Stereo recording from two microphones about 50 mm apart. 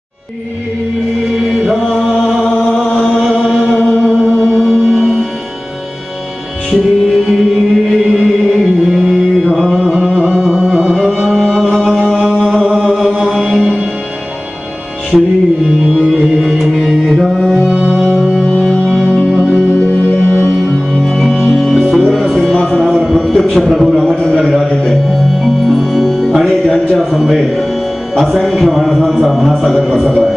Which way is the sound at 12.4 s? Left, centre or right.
Centre.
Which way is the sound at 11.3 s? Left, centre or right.
Centre.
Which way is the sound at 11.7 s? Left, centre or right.
Centre.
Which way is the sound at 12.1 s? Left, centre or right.
Centre.